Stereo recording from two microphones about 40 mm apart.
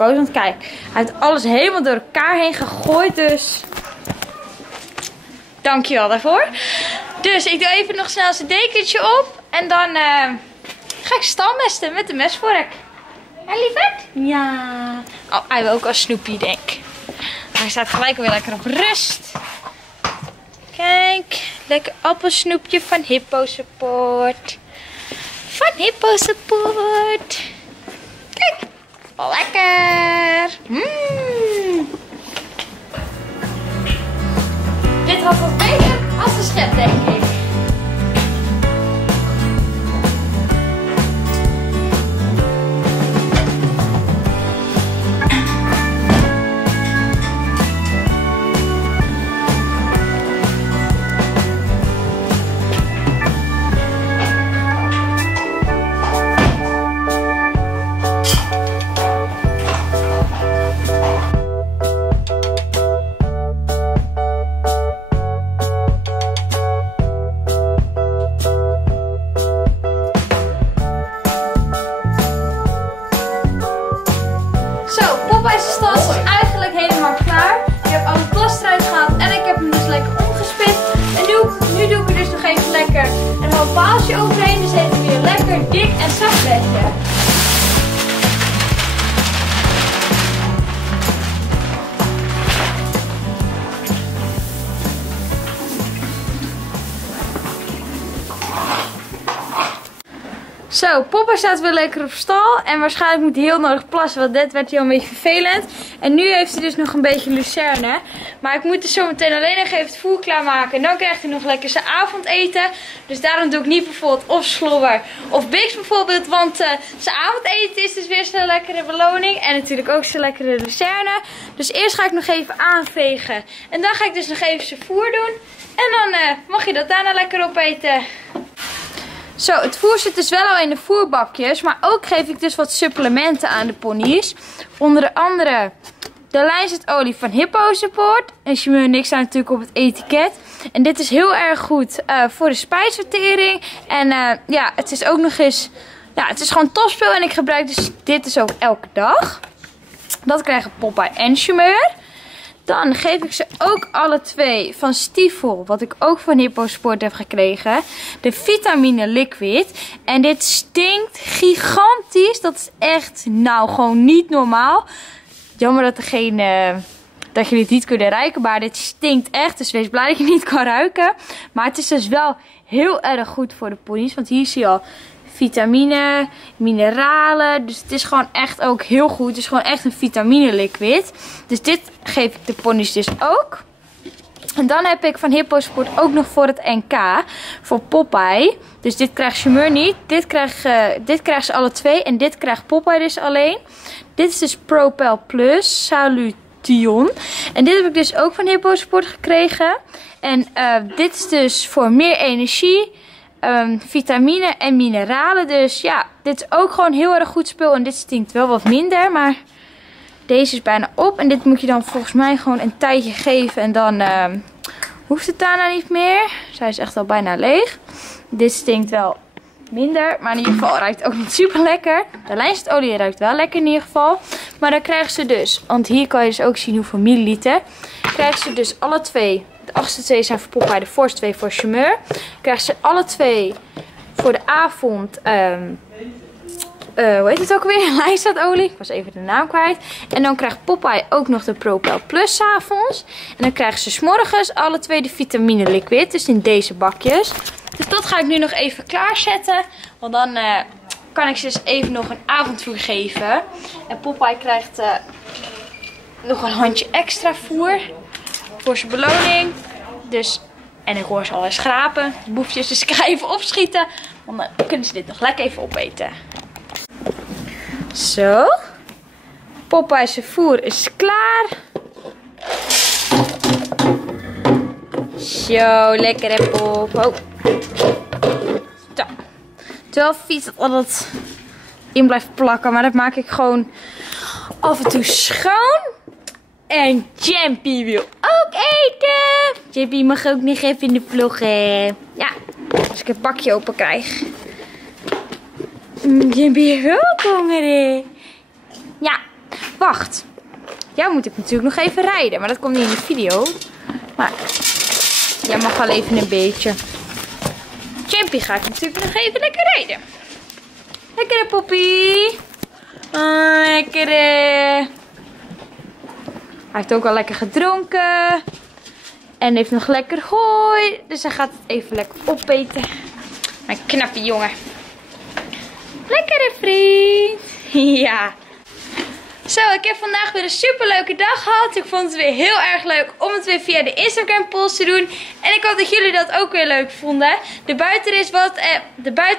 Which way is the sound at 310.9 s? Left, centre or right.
Right.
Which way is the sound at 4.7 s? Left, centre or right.
Centre.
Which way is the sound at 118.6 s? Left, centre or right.
Centre.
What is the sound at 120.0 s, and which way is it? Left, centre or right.
Speech, left.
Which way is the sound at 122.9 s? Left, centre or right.
Left.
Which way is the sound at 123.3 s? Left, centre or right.
Centre.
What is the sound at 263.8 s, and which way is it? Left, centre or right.
A woman's voice, right.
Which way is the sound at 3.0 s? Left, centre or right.
Right.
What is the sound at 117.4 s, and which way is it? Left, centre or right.
A woman's voice, left.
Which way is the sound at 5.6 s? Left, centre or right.
Centre.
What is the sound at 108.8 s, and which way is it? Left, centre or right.
A woman's voice, left.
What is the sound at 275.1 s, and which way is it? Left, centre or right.
Speech, centre.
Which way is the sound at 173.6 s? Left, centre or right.
Centre.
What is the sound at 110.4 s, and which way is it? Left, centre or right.
A woman's voice, centre.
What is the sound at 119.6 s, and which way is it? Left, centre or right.
A woman's voice, left.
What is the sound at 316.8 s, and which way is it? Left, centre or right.
A woman's voice, centre.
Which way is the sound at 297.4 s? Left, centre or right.
Centre.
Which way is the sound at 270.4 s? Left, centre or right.
Right.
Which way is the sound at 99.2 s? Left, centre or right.
Right.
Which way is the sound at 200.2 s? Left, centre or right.
Centre.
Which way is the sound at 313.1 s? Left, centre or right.
Centre.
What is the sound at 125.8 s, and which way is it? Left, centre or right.
A woman's voice, centre.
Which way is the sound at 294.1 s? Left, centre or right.
Centre.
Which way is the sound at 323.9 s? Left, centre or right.
Centre.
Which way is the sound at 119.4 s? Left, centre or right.
Left.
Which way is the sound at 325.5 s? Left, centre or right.
Left.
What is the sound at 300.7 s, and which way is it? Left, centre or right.
Speech, centre.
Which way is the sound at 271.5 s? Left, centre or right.
Centre.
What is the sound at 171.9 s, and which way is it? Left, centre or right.
Speech, right.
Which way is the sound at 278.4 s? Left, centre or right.
Centre.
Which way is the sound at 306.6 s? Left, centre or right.
Right.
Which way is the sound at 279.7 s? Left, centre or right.
Centre.